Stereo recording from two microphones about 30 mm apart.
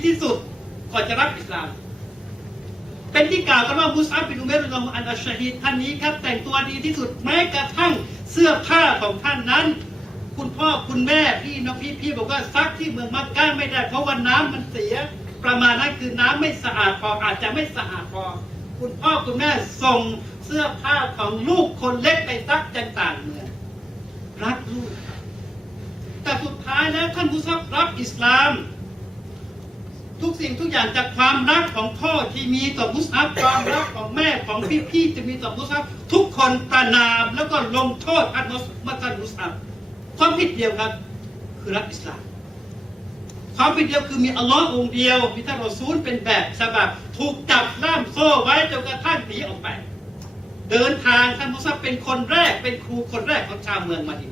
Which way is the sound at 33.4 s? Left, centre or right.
Centre.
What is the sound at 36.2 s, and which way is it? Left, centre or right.
Music, centre.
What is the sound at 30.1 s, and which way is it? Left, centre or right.
A woman's voice, centre.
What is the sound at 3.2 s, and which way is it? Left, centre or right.
A man's voice, centre.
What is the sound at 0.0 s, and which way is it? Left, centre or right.
A man's voice, centre.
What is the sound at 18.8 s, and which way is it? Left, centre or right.
A man's voice, centre.